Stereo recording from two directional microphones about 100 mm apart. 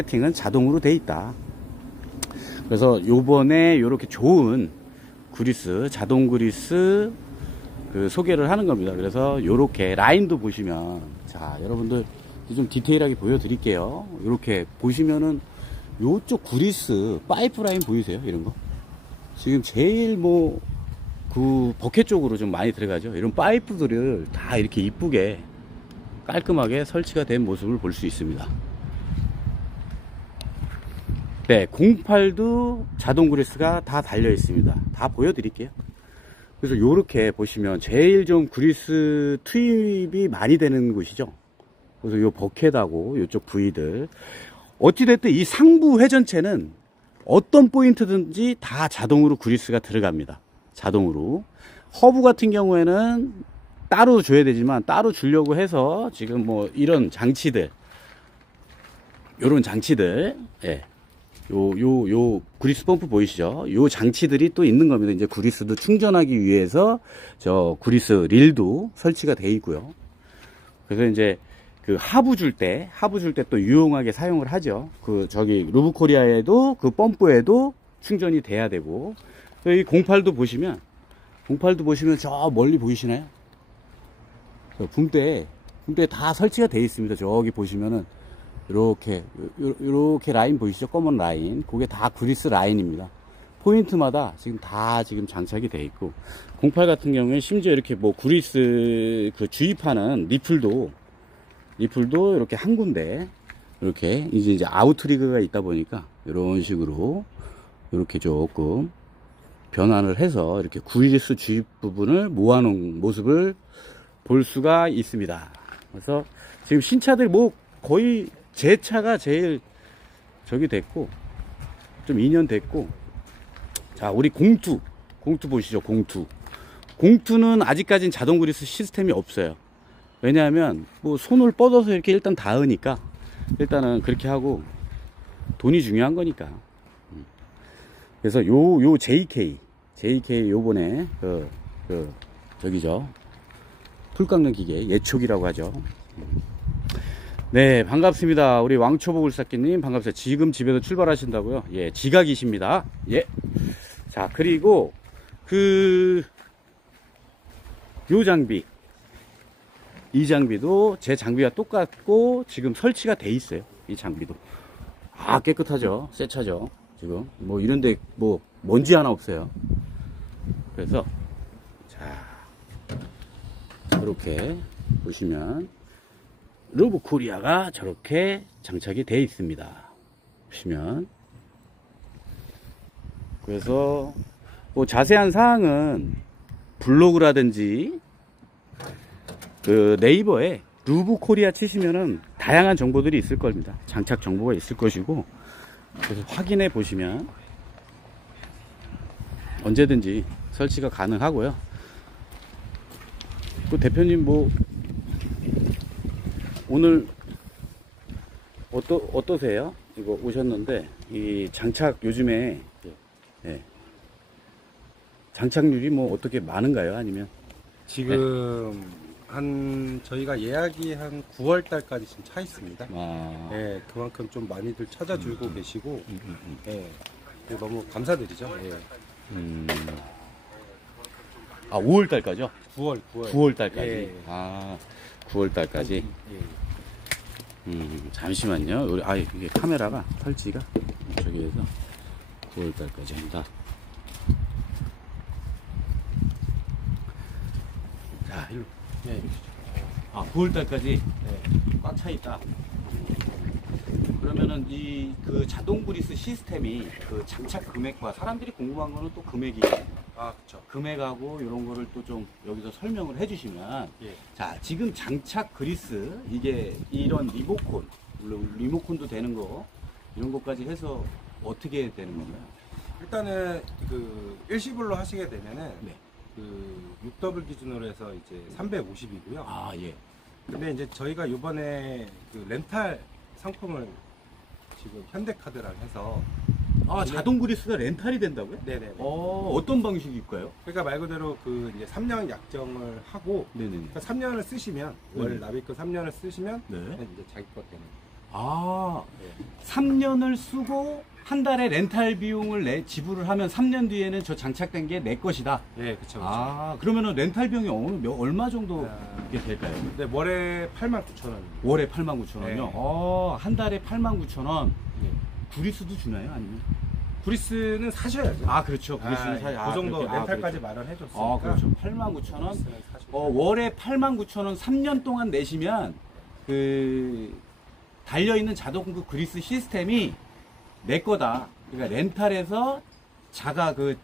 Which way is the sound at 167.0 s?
35° right (ahead or behind).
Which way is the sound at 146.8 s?
5° right (ahead or behind).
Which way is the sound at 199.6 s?
10° right (ahead or behind).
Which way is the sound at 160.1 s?
5° left (ahead or behind).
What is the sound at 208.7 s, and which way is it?
Speech, 20° right (ahead or behind).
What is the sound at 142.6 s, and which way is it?
Speech, 55° right (ahead or behind).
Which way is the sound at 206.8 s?
20° right (ahead or behind).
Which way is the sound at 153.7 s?
20° left (ahead or behind).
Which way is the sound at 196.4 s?
15° right (ahead or behind).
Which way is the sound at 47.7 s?
5° left (ahead or behind).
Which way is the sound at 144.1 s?
75° right (ahead or behind).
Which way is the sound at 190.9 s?
10° right (ahead or behind).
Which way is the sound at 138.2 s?
30° right (ahead or behind).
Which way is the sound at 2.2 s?
35° left (ahead or behind).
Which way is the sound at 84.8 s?
45° left (ahead or behind).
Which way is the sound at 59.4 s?
Centre (ahead or behind).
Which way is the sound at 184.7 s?
15° left (ahead or behind).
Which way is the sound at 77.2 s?
25° left (ahead or behind).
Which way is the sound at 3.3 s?
20° left (ahead or behind).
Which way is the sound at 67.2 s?
20° right (ahead or behind).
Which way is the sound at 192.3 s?
15° right (ahead or behind).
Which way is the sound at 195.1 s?
30° right (ahead or behind).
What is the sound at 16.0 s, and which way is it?
Speech, 50° left (ahead or behind).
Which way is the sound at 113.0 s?
45° right (ahead or behind).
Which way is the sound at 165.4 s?
35° right (ahead or behind).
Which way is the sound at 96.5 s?
65° right (ahead or behind).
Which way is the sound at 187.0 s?
Centre (ahead or behind).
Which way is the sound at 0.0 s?
20° left (ahead or behind).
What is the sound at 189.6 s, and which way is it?
Speech, 5° right (ahead or behind).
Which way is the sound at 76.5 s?
20° left (ahead or behind).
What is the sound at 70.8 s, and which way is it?
Speech, 15° left (ahead or behind).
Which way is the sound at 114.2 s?
15° right (ahead or behind).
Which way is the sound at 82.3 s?
70° left (ahead or behind).